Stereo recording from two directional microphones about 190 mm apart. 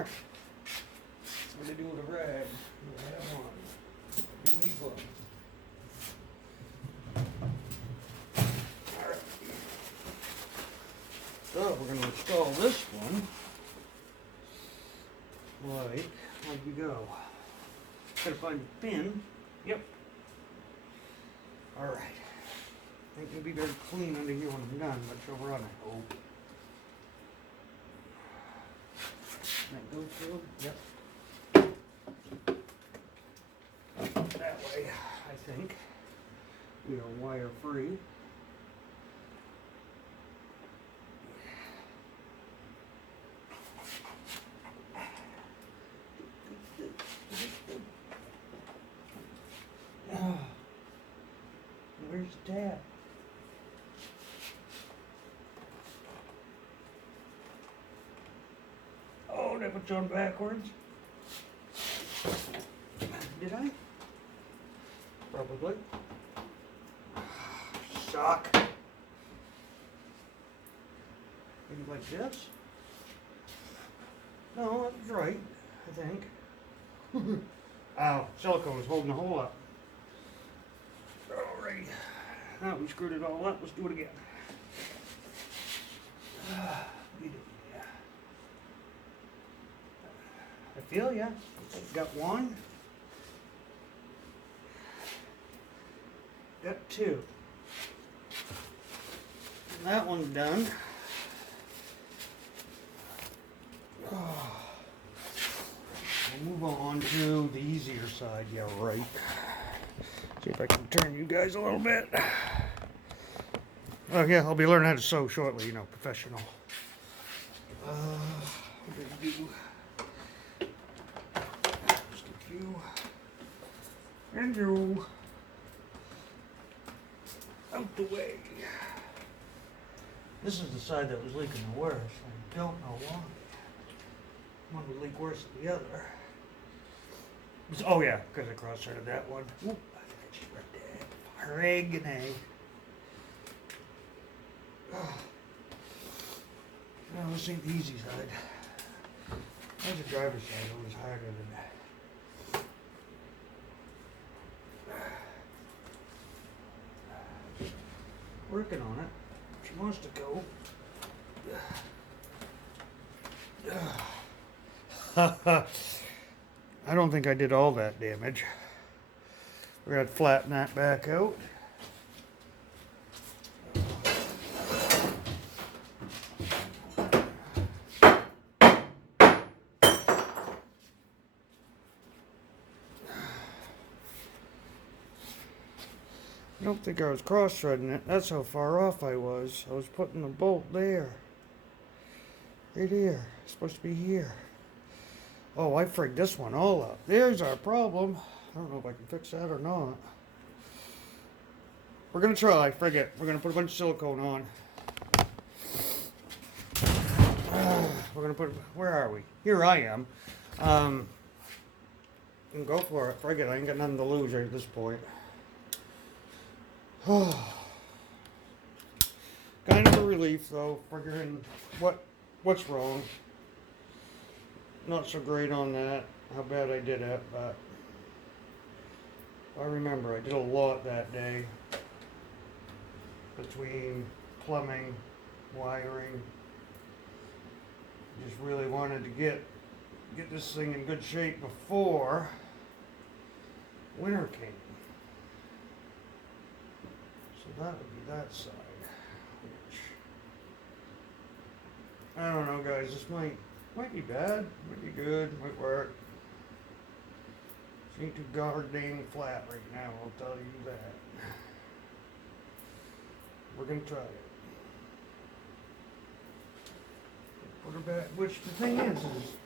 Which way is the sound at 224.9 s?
30° left (ahead or behind).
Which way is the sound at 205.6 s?
25° right (ahead or behind).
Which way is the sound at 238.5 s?
25° left (ahead or behind).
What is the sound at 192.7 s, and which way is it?
Speech, 10° right (ahead or behind).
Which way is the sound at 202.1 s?
30° right (ahead or behind).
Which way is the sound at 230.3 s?
30° left (ahead or behind).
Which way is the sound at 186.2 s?
15° right (ahead or behind).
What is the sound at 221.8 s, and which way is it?
Speech, 30° left (ahead or behind).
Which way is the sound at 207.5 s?
30° right (ahead or behind).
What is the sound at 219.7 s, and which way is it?
Speech, 35° right (ahead or behind).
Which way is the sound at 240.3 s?
25° left (ahead or behind).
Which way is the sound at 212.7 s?
25° right (ahead or behind).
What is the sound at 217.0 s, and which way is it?
Sigh, 20° right (ahead or behind).